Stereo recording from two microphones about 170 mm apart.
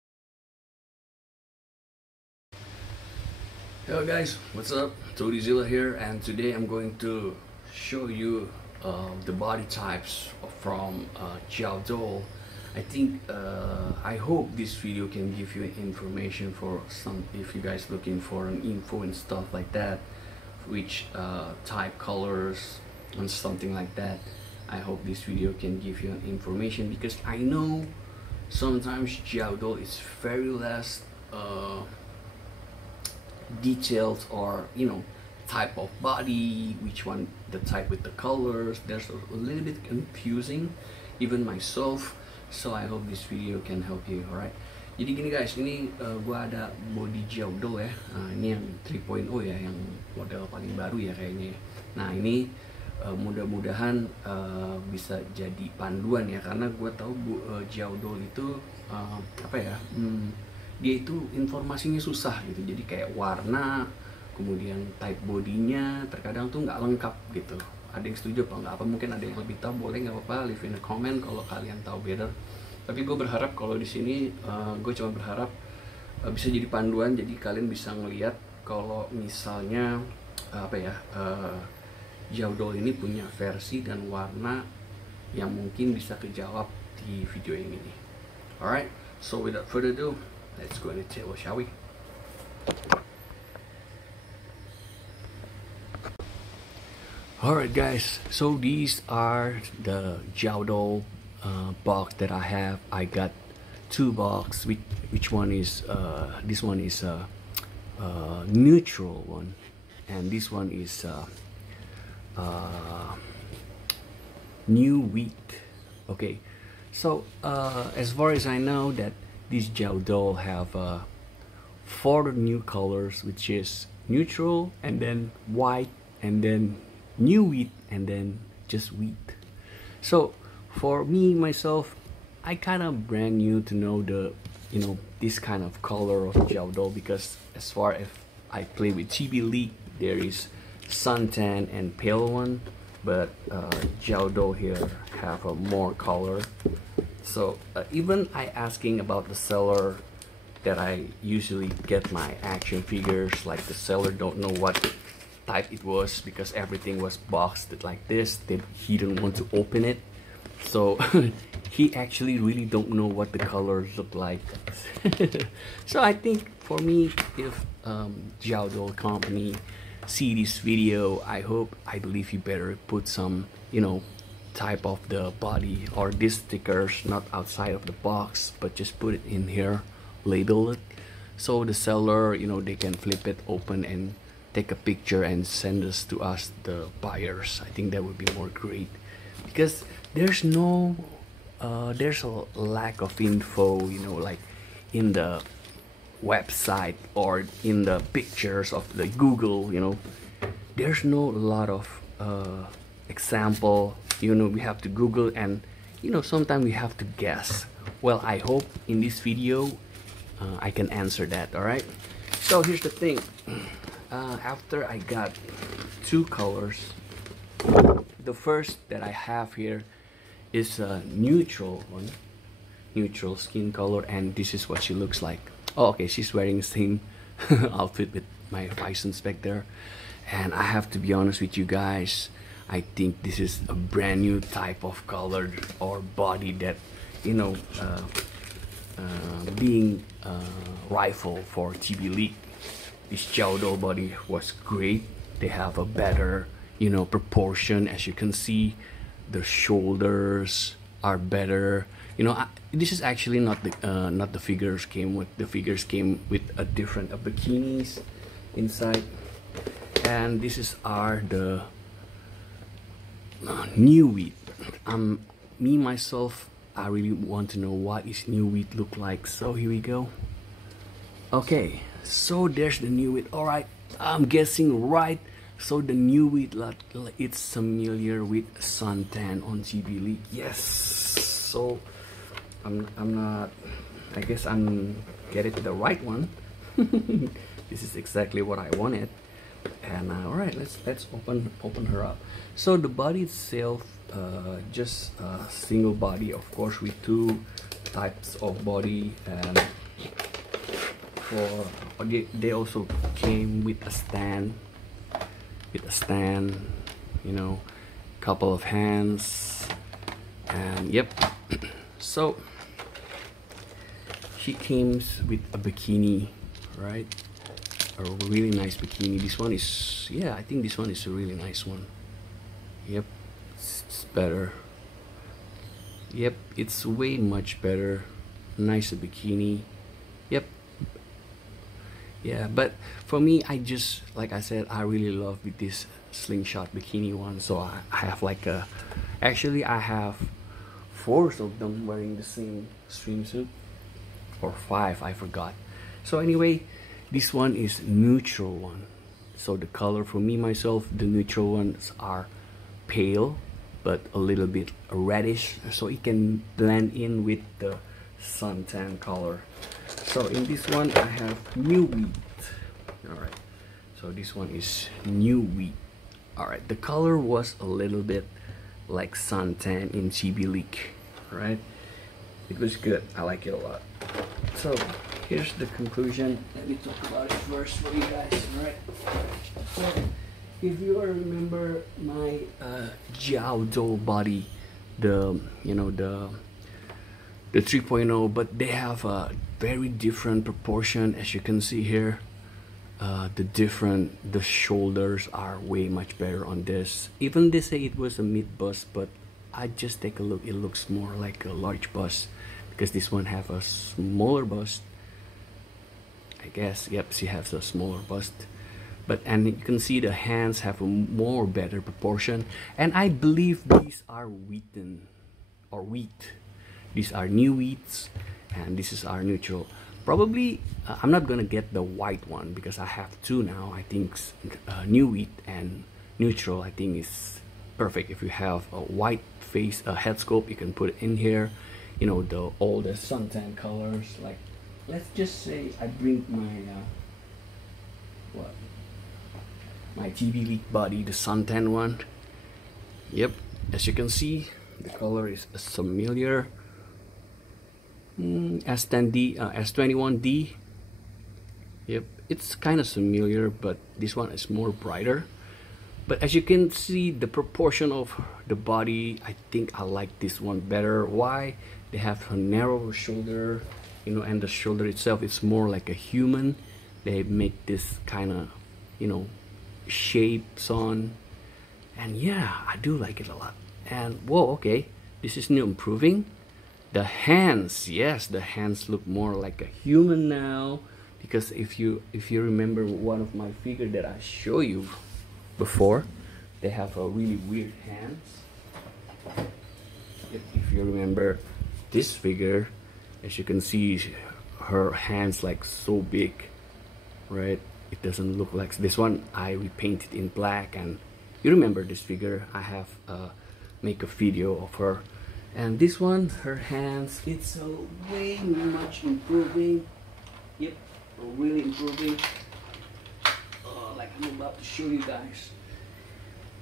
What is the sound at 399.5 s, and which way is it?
Speech, 10° left (ahead or behind).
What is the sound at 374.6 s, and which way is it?
Speech, 15° left (ahead or behind).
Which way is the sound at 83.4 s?
Centre (ahead or behind).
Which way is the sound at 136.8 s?
5° left (ahead or behind).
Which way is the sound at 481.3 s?
Centre (ahead or behind).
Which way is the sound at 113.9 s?
10° left (ahead or behind).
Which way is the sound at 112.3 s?
15° left (ahead or behind).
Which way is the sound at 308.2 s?
10° left (ahead or behind).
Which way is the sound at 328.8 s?
5° left (ahead or behind).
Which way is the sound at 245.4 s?
10° right (ahead or behind).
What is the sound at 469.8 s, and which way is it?
Speech, 10° left (ahead or behind).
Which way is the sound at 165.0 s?
10° left (ahead or behind).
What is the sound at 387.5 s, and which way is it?
Speech, 5° left (ahead or behind).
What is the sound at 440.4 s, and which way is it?
Speech, 15° left (ahead or behind).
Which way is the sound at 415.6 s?
5° left (ahead or behind).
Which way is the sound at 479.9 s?
25° right (ahead or behind).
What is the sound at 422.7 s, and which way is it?
Speech, 15° left (ahead or behind).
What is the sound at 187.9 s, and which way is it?
Speech, 5° left (ahead or behind).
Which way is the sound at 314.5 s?
10° left (ahead or behind).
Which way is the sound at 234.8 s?
5° left (ahead or behind).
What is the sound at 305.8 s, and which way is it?
Speech, 10° left (ahead or behind).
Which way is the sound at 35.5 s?
Centre (ahead or behind).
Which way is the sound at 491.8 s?
20° left (ahead or behind).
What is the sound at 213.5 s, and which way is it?
Speech, centre (ahead or behind).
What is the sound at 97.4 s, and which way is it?
Speech, 5° left (ahead or behind).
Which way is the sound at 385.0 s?
10° right (ahead or behind).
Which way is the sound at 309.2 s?
35° right (ahead or behind).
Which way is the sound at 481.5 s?
20° left (ahead or behind).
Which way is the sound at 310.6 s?
5° left (ahead or behind).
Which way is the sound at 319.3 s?
5° left (ahead or behind).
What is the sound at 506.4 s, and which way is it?
Speech, centre (ahead or behind).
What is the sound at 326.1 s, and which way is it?
Speech, 5° left (ahead or behind).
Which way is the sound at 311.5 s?
Centre (ahead or behind).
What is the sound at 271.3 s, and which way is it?
Speech, 20° right (ahead or behind).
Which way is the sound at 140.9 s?
10° left (ahead or behind).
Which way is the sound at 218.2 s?
15° left (ahead or behind).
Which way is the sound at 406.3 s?
10° left (ahead or behind).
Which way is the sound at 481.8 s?
35° left (ahead or behind).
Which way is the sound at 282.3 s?
15° left (ahead or behind).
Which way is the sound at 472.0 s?
10° left (ahead or behind).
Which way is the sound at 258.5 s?
15° left (ahead or behind).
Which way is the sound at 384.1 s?
Centre (ahead or behind).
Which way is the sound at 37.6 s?
Centre (ahead or behind).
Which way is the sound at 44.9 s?
Centre (ahead or behind).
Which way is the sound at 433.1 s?
55° left (ahead or behind).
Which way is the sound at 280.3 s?
10° left (ahead or behind).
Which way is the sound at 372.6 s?
15° left (ahead or behind).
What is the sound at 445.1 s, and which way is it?
Speech, 15° left (ahead or behind).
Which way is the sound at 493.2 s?
15° left (ahead or behind).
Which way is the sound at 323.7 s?
5° left (ahead or behind).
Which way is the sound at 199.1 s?
15° left (ahead or behind).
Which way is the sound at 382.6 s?
5° right (ahead or behind).